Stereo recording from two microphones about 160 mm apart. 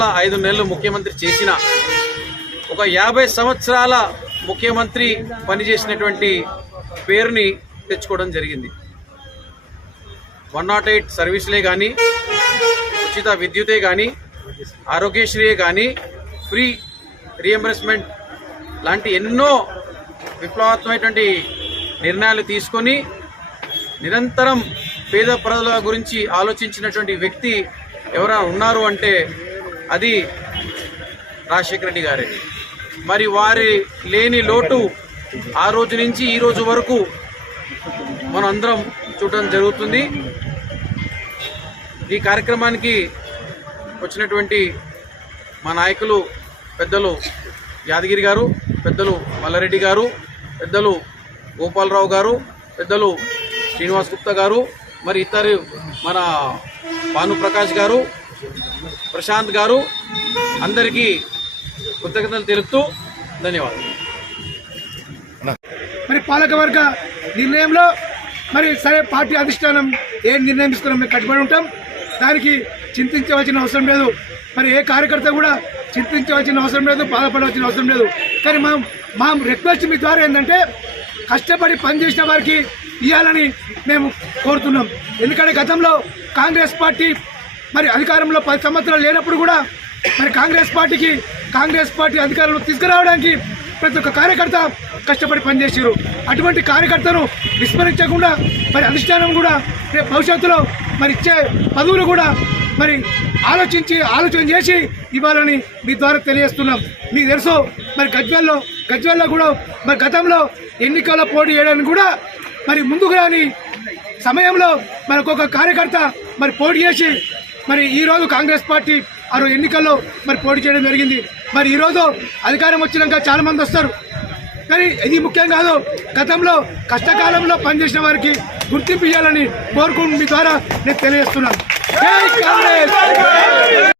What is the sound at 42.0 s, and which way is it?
A man's voice, 5° left (ahead or behind).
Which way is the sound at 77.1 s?
35° left (ahead or behind).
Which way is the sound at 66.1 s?
35° left (ahead or behind).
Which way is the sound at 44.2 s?
Centre (ahead or behind).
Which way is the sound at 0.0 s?
5° left (ahead or behind).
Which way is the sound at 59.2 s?
Centre (ahead or behind).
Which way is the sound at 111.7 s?
30° left (ahead or behind).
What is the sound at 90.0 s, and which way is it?
A man's voice, 30° left (ahead or behind).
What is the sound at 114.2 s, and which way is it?
A man's voice, 35° left (ahead or behind).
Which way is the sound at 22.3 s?
5° left (ahead or behind).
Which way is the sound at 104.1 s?
35° left (ahead or behind).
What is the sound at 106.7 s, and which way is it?
A man's voice, 30° left (ahead or behind).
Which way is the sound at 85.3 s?
35° left (ahead or behind).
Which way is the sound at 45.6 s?
5° left (ahead or behind).